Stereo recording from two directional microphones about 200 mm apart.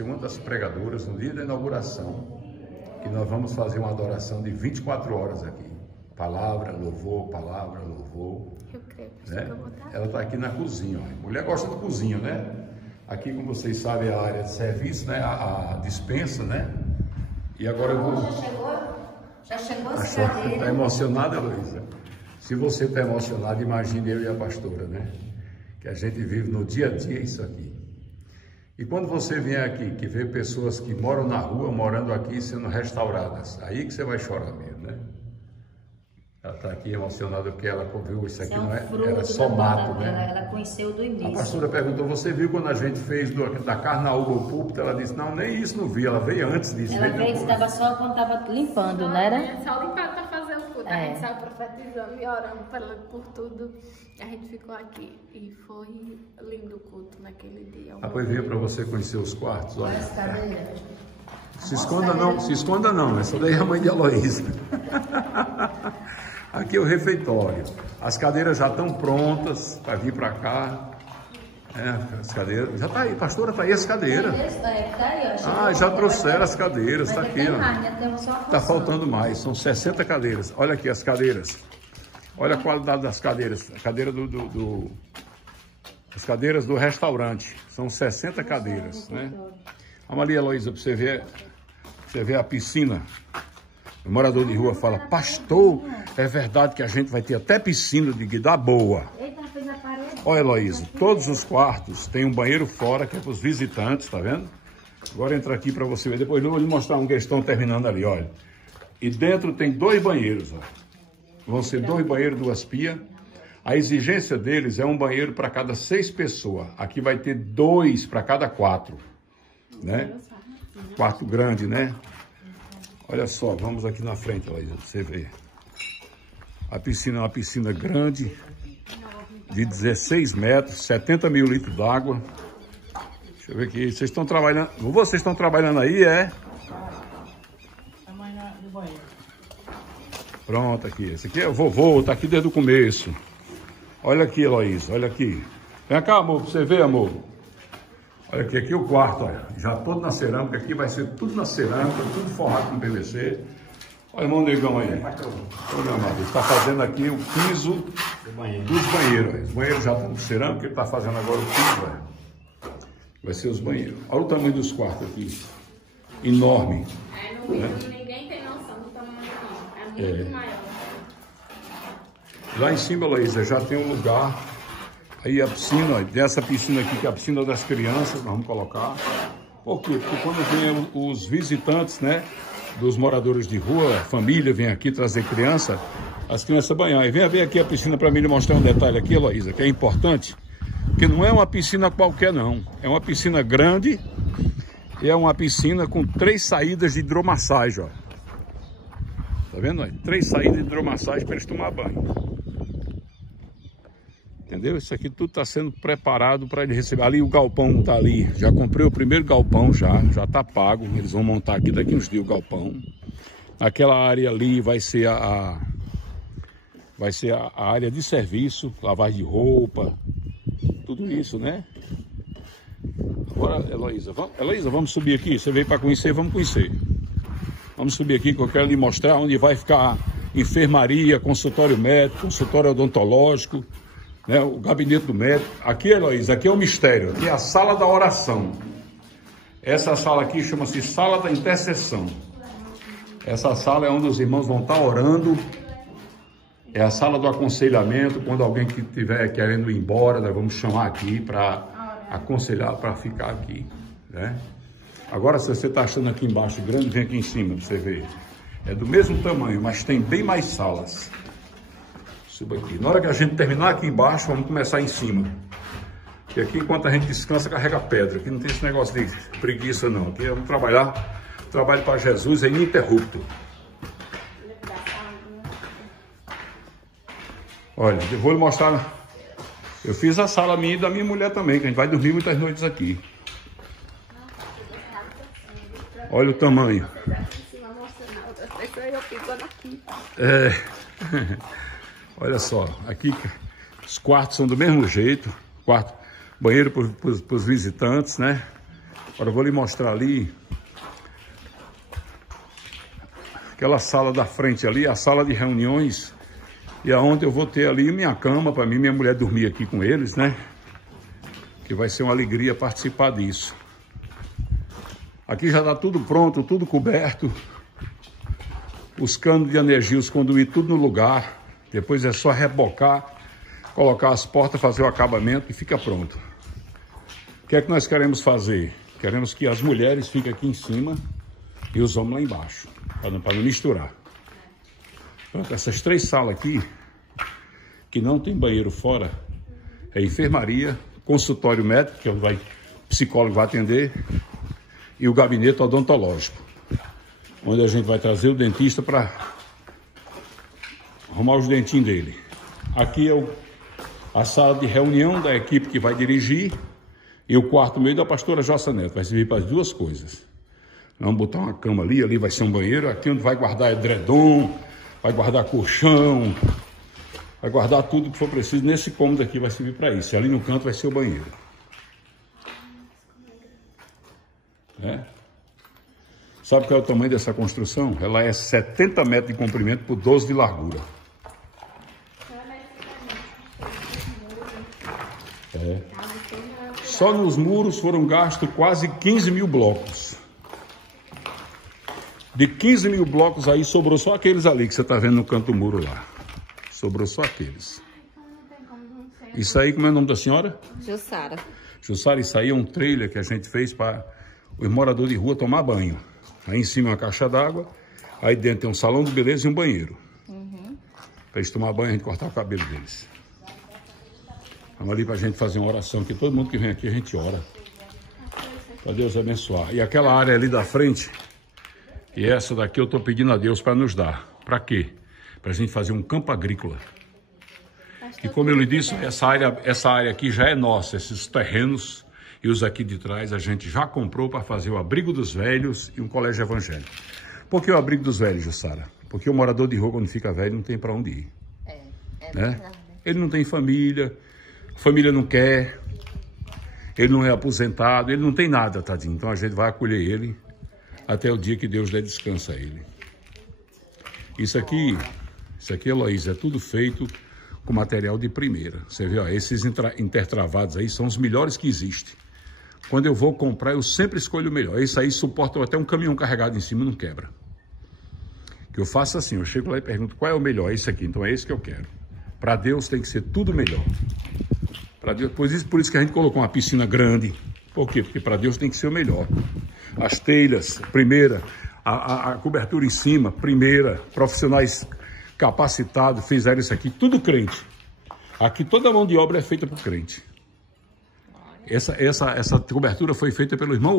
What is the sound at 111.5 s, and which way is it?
A man's voice, centre (ahead or behind).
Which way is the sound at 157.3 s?
5° left (ahead or behind).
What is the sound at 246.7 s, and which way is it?
A man's voice, 5° left (ahead or behind).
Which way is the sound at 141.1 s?
15° left (ahead or behind).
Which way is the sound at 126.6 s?
15° left (ahead or behind).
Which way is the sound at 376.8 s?
25° left (ahead or behind).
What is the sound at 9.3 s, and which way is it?
A man's voice, 10° left (ahead or behind).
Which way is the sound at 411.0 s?
20° left (ahead or behind).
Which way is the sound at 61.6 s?
15° left (ahead or behind).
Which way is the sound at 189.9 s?
25° left (ahead or behind).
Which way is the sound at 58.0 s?
10° left (ahead or behind).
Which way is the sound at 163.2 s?
20° left (ahead or behind).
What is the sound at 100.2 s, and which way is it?
A man's voice, 15° left (ahead or behind).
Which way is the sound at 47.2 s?
30° right (ahead or behind).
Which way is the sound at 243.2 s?
Centre (ahead or behind).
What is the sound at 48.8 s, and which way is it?
A woman's voice, centre (ahead or behind).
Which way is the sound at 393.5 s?
35° left (ahead or behind).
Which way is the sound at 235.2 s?
20° left (ahead or behind).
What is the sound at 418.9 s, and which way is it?
Speech, 35° left (ahead or behind).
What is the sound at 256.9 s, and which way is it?
A man's voice, 10° left (ahead or behind).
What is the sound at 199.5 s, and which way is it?
Speech, 15° left (ahead or behind).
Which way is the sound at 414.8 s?
15° left (ahead or behind).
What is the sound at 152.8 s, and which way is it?
A man's voice, centre (ahead or behind).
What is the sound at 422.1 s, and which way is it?
Speech, centre (ahead or behind).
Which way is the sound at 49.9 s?
50° left (ahead or behind).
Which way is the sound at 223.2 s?
25° left (ahead or behind).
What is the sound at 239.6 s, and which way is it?
A man's voice, 5° left (ahead or behind).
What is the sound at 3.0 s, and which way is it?
A man's voice, 5° left (ahead or behind).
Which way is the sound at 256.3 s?
35° left (ahead or behind).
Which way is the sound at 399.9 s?
30° left (ahead or behind).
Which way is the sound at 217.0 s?
25° left (ahead or behind).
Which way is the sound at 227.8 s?
30° left (ahead or behind).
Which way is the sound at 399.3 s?
20° left (ahead or behind).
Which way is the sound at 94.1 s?
15° left (ahead or behind).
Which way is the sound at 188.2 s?
30° left (ahead or behind).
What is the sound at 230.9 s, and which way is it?
Speech, 25° left (ahead or behind).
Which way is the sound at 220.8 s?
30° left (ahead or behind).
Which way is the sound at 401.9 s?
25° left (ahead or behind).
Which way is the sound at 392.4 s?
25° left (ahead or behind).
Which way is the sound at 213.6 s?
25° left (ahead or behind).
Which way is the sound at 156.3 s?
15° left (ahead or behind).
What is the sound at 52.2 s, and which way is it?
A woman's voice, 5° left (ahead or behind).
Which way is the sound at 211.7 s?
25° left (ahead or behind).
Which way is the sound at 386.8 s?
25° left (ahead or behind).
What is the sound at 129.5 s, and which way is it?
Speech, 15° left (ahead or behind).